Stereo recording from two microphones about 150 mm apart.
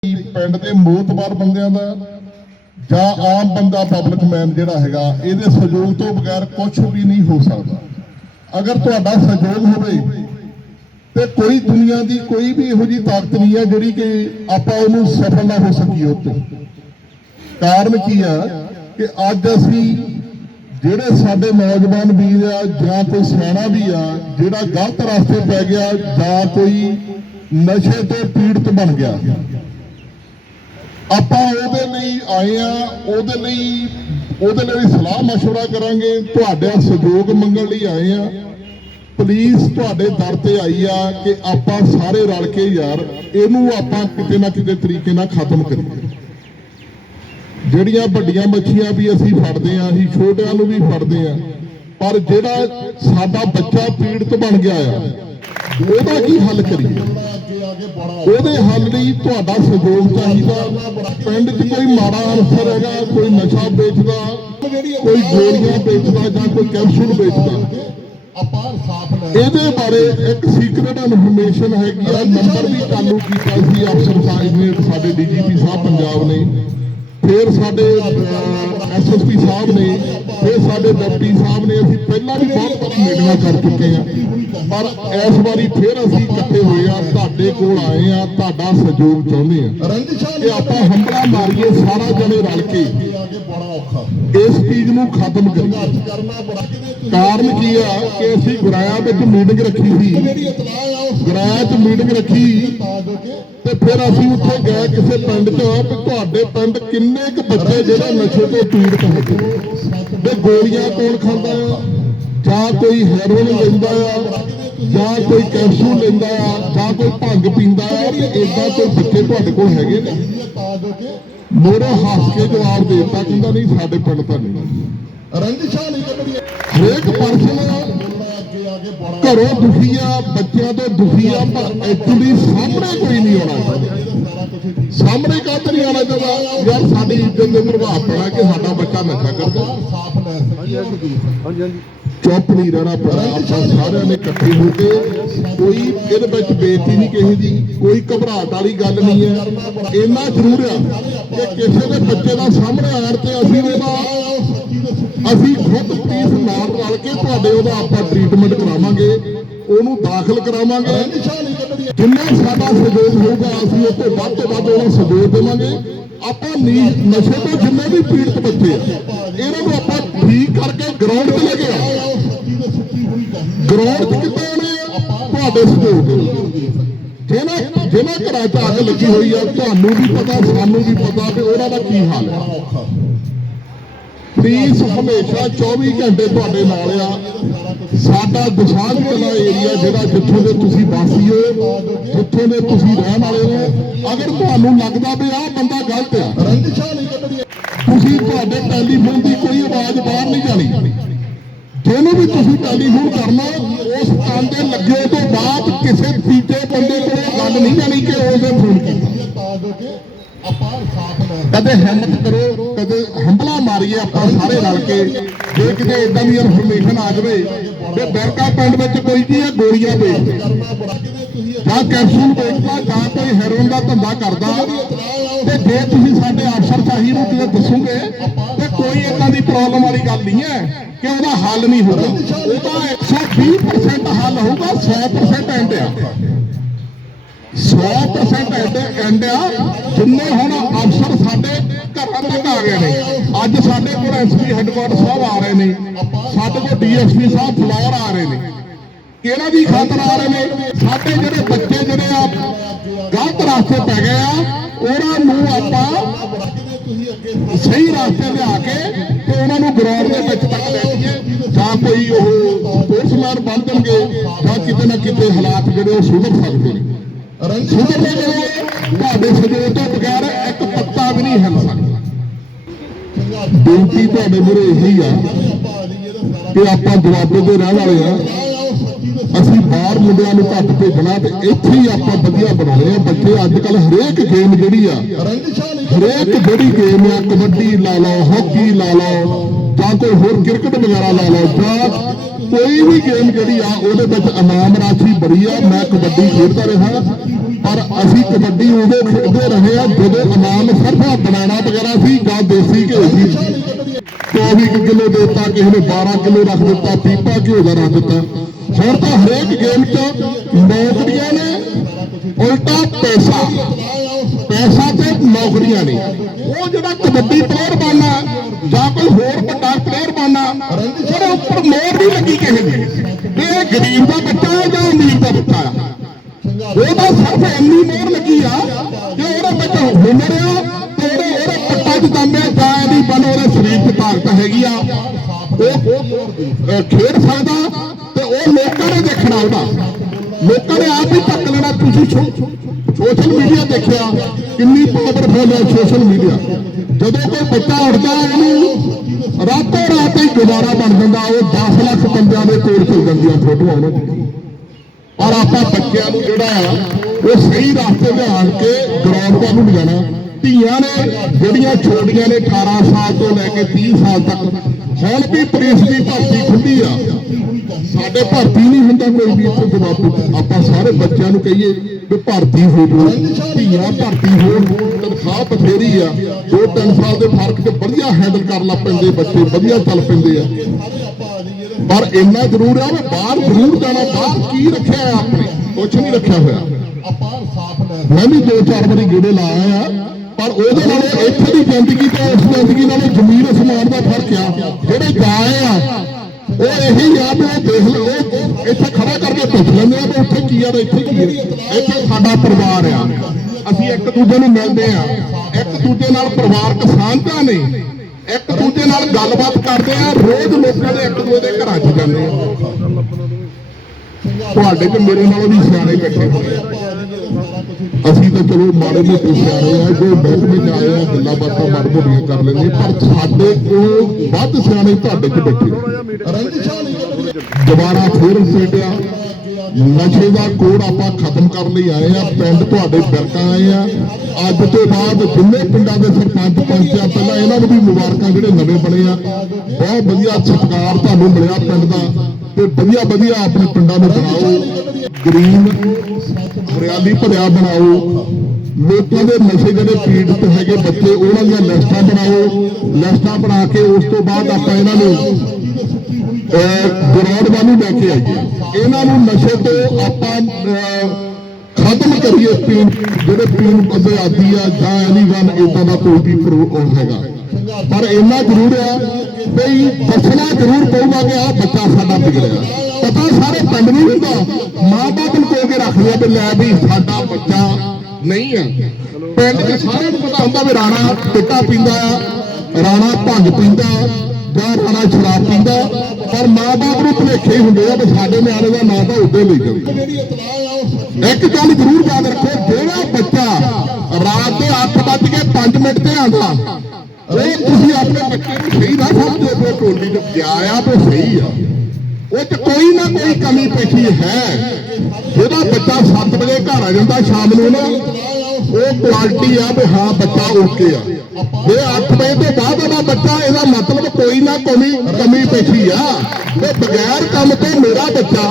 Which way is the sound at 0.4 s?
Centre (ahead or behind).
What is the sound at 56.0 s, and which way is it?
A man's voice, centre (ahead or behind).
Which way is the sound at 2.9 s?
Centre (ahead or behind).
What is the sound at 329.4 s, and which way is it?
Music, centre (ahead or behind).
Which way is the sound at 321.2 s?
Centre (ahead or behind).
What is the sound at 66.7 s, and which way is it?
A man's voice, centre (ahead or behind).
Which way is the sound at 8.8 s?
Centre (ahead or behind).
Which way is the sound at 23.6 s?
5° left (ahead or behind).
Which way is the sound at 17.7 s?
5° right (ahead or behind).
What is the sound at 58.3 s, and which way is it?
A man's voice, centre (ahead or behind).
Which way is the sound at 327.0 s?
5° left (ahead or behind).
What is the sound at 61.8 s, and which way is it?
A man's voice, centre (ahead or behind).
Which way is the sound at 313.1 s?
Centre (ahead or behind).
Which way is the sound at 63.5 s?
Centre (ahead or behind).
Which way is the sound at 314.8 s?
Centre (ahead or behind).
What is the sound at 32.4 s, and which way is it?
Speech, 5° right (ahead or behind).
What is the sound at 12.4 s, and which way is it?
A man's voice, centre (ahead or behind).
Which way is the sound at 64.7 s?
50° right (ahead or behind).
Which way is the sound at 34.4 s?
Centre (ahead or behind).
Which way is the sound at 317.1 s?
5° left (ahead or behind).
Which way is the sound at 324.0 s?
Centre (ahead or behind).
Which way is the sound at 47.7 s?
Centre (ahead or behind).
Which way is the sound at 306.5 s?
Centre (ahead or behind).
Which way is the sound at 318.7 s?
5° left (ahead or behind).